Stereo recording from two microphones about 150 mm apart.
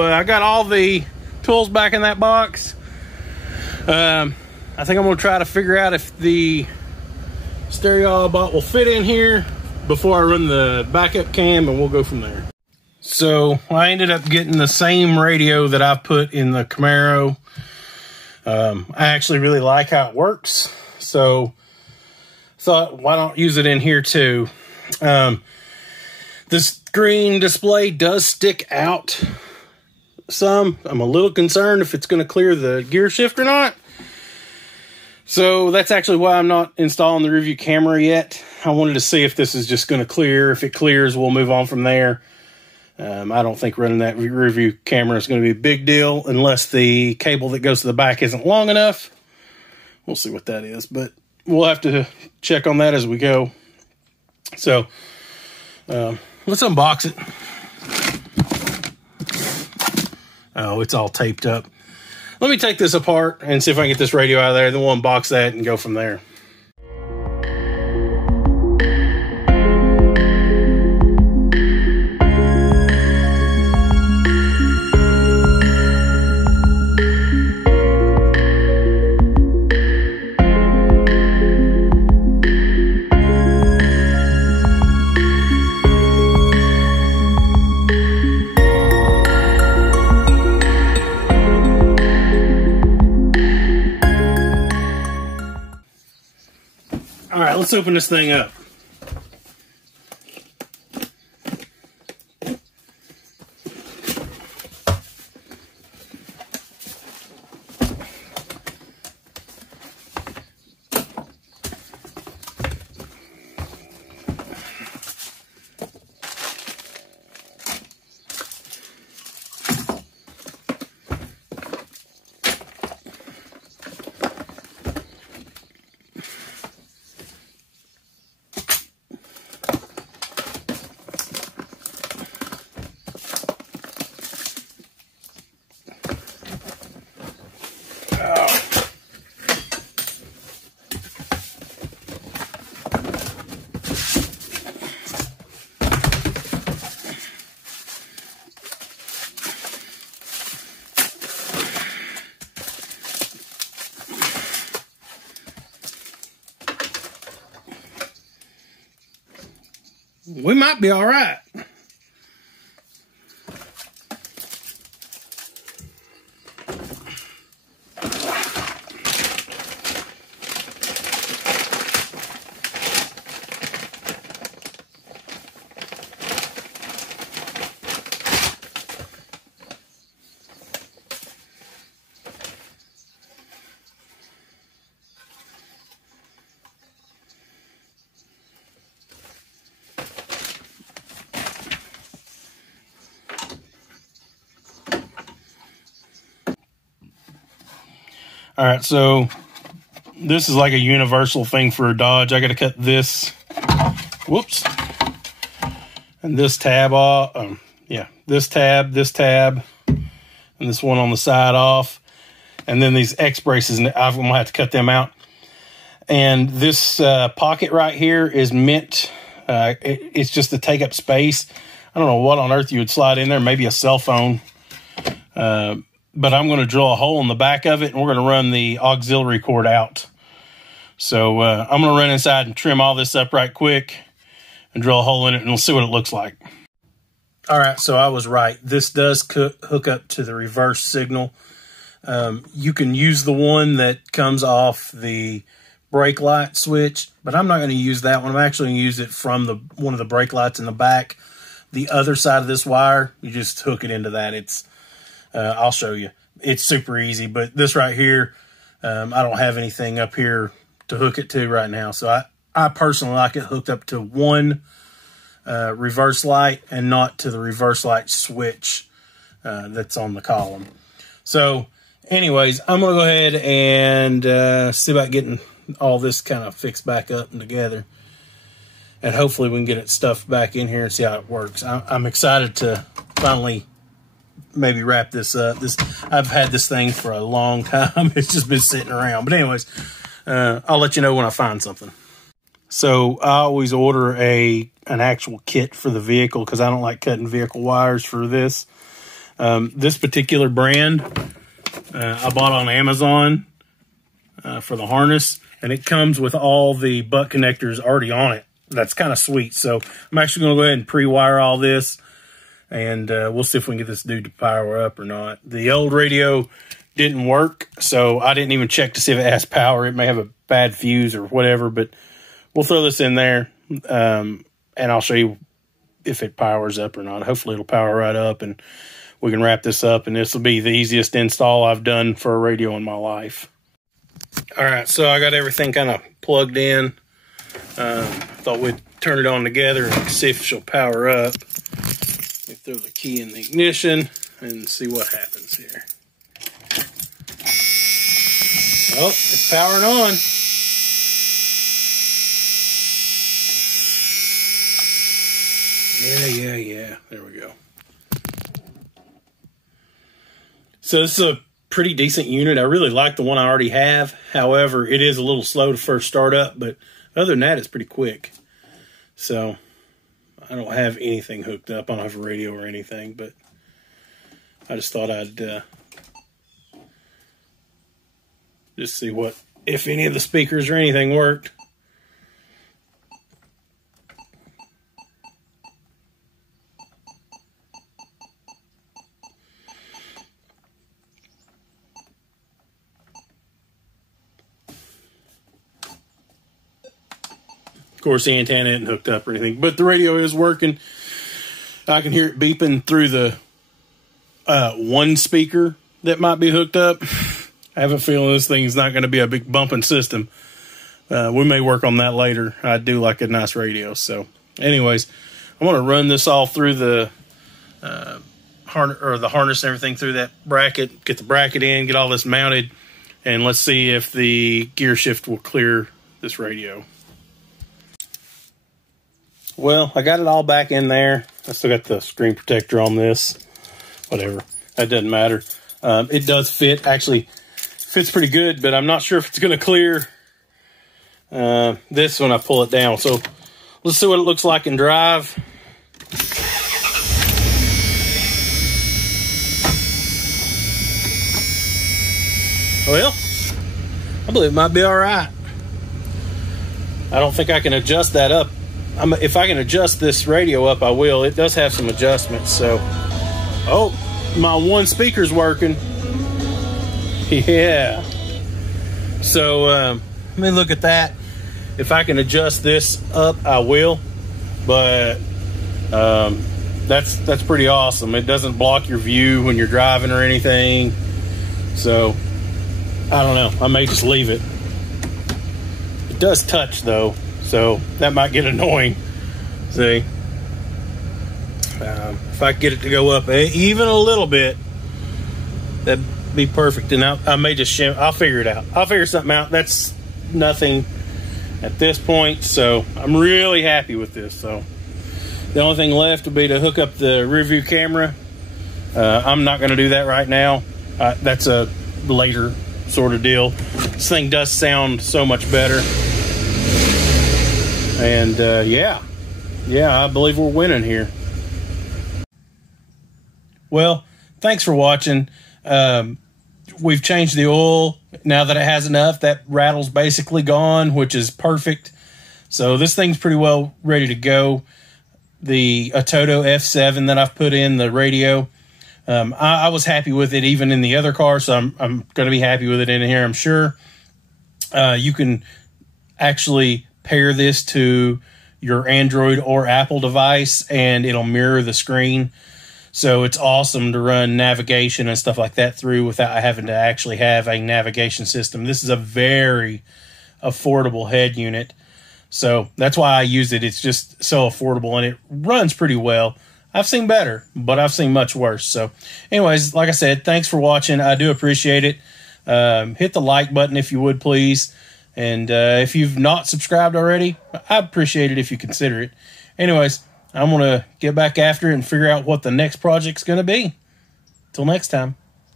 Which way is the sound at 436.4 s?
45° left (ahead or behind).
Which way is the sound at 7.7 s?
40° right (ahead or behind).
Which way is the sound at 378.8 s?
45° right (ahead or behind).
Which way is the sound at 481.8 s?
30° left (ahead or behind).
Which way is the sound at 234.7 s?
Centre (ahead or behind).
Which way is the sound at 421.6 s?
15° right (ahead or behind).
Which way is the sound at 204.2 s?
Centre (ahead or behind).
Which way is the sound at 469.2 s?
10° left (ahead or behind).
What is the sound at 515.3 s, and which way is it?
Speech, 5° left (ahead or behind).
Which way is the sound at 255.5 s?
20° left (ahead or behind).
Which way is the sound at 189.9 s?
30° right (ahead or behind).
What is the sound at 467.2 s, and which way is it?
Speech, 10° left (ahead or behind).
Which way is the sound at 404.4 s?
15° right (ahead or behind).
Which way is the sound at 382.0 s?
50° right (ahead or behind).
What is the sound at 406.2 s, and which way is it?
Speech, 10° right (ahead or behind).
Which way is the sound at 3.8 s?
5° left (ahead or behind).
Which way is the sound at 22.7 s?
30° left (ahead or behind).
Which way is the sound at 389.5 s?
45° right (ahead or behind).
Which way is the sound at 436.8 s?
30° left (ahead or behind).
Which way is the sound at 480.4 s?
35° left (ahead or behind).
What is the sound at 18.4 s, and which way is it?
Speech, 5° left (ahead or behind).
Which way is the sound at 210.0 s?
5° left (ahead or behind).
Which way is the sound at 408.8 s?
15° right (ahead or behind).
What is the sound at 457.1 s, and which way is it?
Speech, 5° left (ahead or behind).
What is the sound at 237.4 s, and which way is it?
Speech, 15° left (ahead or behind).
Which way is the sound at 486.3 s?
15° left (ahead or behind).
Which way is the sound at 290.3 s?
15° left (ahead or behind).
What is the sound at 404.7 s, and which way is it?
Speech, centre (ahead or behind).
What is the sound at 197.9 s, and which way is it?
Speech, centre (ahead or behind).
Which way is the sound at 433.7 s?
5° right (ahead or behind).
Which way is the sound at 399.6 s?
20° right (ahead or behind).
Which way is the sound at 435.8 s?
25° left (ahead or behind).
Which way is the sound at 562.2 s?
5° right (ahead or behind).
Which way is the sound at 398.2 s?
35° right (ahead or behind).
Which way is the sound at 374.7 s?
45° right (ahead or behind).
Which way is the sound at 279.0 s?
40° left (ahead or behind).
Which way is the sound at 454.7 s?
15° left (ahead or behind).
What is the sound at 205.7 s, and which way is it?
Speech, centre (ahead or behind).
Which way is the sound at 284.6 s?
25° left (ahead or behind).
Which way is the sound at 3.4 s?
10° right (ahead or behind).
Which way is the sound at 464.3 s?
25° left (ahead or behind).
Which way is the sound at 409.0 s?
Centre (ahead or behind).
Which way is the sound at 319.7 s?
25° right (ahead or behind).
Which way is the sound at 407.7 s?
40° right (ahead or behind).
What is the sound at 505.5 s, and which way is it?
Speech, 35° left (ahead or behind).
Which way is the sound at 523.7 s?
10° right (ahead or behind).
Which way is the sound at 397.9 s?
40° right (ahead or behind).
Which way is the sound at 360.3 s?
40° right (ahead or behind).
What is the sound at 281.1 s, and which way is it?
Speech, 40° left (ahead or behind).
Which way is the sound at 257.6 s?
20° left (ahead or behind).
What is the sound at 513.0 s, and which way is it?
A man's voice, 5° left (ahead or behind).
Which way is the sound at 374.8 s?
45° right (ahead or behind).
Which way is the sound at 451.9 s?
70° right (ahead or behind).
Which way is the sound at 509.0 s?
10° left (ahead or behind).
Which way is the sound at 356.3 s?
40° right (ahead or behind).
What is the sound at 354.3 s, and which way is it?
Electric toothbrush, 90° left.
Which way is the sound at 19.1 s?
20° left (ahead or behind).